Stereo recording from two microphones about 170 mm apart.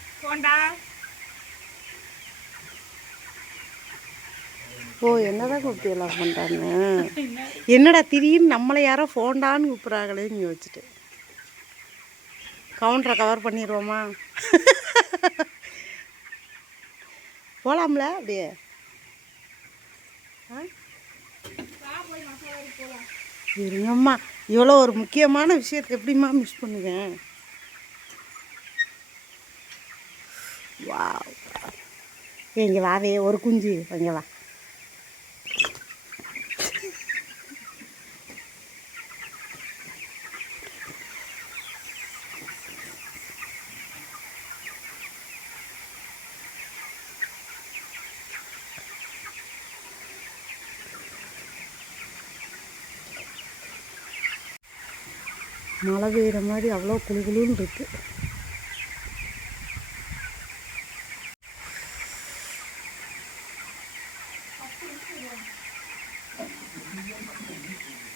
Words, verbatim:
ஓ என்னதான் கூப்பிட்டு பண்ணுறாங்க. என்னடா திடீர்னு நம்மளை யாரோ ஃபோன்டான்னு கூப்பிட்றாங்களேன்னு யோசிச்சுட்டு கவுண்டரை கவர் பண்ணிடுவோமா? போகலாம்ல அப்படியே? இருங்கம்மா, இவ்வளோ ஒரு முக்கியமான விஷயத்தை எப்படிம்மா மிஸ் பண்ணுவேன்? வா இங்கே வாவே ஒரு குஞ்சு இங்கே வா. மழை பெய்கிற மாதிரி அவ்வளோ குளு குளுன்னு இருக்கு.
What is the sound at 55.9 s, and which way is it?
Speech, 10° right (ahead or behind).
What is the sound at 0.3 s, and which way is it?
Speech, 30° left (ahead or behind).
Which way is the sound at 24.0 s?
15° left (ahead or behind).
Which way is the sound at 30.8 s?
10° right (ahead or behind).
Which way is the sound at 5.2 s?
5° right (ahead or behind).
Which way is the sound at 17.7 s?
5° right (ahead or behind).